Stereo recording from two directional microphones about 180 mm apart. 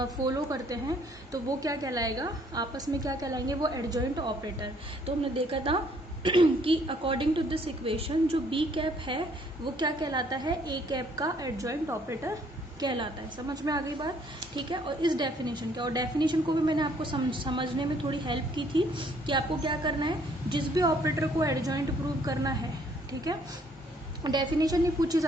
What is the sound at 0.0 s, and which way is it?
A woman's voice, 20° right (ahead or behind).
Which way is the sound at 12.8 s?
25° right (ahead or behind).